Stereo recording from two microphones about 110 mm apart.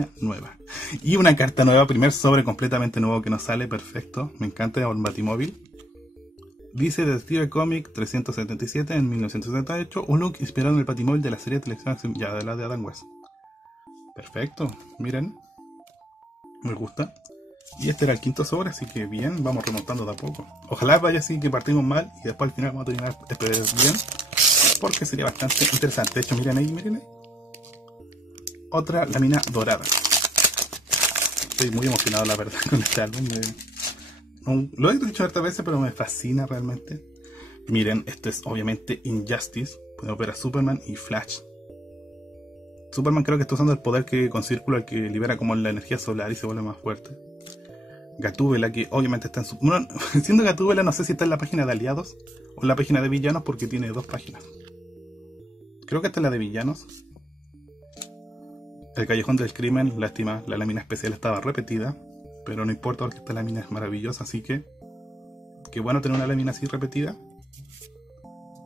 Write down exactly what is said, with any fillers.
nueva. Y una carta nueva, primer sobre completamente nuevo que nos sale, perfecto. Me encanta el Batimóvil. Dice Detective Comic trescientos setenta y siete en mil novecientos setenta y ocho, un look inspirado en el Batimóvil de la serie de televisión ya de la de Adam West. Perfecto, miren. Me gusta. Y este era el quinto sobre, así que bien, vamos remontando de a poco. Ojalá vaya así que partimos mal y después al final vamos a terminar bien, porque sería bastante interesante. De hecho, miren ahí, miren ahí. Otra lámina dorada. Estoy muy emocionado, la verdad, con este álbum. Me... Lo he dicho hartas veces, pero me fascina realmente. Miren, esto es obviamente Injustice. Podemos ver a Superman y Flash. Superman creo que está usando el poder que con Círculo, el que libera como la energía solar y se vuelve más fuerte. Gatúbela, que obviamente está en su... Bueno, siendo Gatúbela, no sé si está en la página de aliados o en la página de villanos, porque tiene dos páginas. Creo que está en la de villanos. El Callejón del Crimen, lástima, la lámina especial estaba repetida, pero no importa porque esta lámina es maravillosa, así que... Qué bueno tener una lámina así repetida.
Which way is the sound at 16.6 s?
25° left (ahead or behind).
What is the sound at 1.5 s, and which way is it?
Speech, 50° left (ahead or behind).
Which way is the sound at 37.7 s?
10° left (ahead or behind).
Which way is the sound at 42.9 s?
5° left (ahead or behind).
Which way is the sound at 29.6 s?
15° left (ahead or behind).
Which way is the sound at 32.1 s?
10° left (ahead or behind).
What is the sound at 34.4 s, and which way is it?
Speech, 20° left (ahead or behind).